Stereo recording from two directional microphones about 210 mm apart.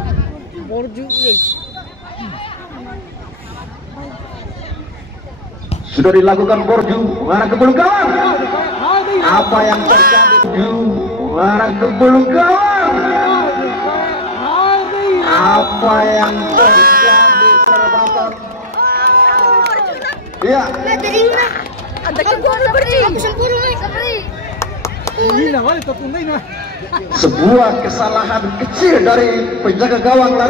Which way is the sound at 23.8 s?
15° left (ahead or behind).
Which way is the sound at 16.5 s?
45° right (ahead or behind).